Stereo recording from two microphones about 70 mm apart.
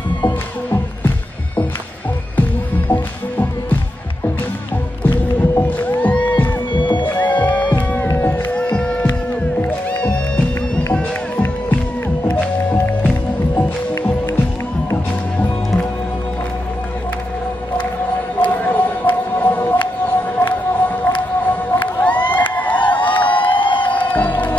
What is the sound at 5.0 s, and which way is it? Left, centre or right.
Music, left.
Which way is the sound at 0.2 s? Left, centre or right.
Left.